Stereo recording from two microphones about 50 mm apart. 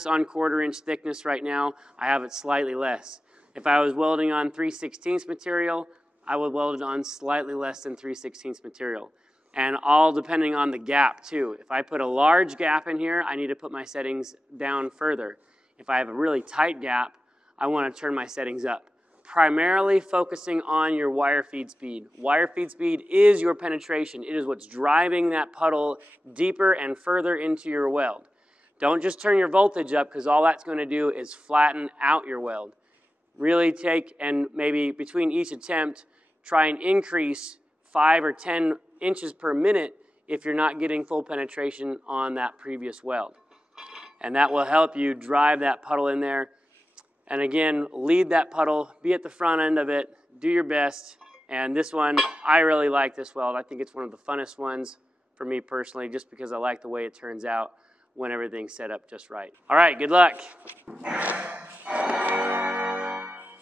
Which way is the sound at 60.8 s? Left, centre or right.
Right.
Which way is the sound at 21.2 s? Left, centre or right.
Right.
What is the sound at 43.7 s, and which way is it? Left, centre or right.
Speech, centre.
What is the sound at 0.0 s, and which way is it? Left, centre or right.
Speech, centre.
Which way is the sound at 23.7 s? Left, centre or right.
Centre.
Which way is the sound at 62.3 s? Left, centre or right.
Right.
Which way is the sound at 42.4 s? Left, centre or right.
Right.